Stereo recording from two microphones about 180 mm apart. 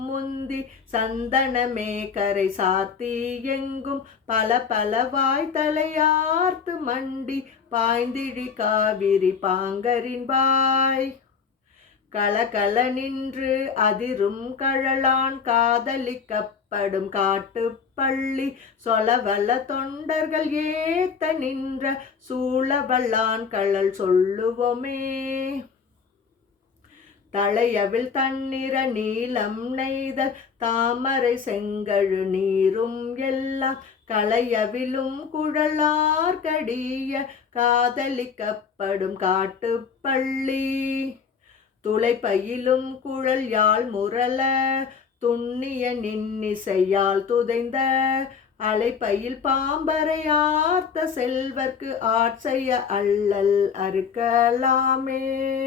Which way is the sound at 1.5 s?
40° right (ahead or behind).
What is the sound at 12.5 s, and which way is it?
Speech, 45° right (ahead or behind).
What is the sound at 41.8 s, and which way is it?
Speech, 40° right (ahead or behind).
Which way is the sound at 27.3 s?
40° right (ahead or behind).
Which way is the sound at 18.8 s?
45° right (ahead or behind).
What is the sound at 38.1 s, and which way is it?
Speech, 45° right (ahead or behind).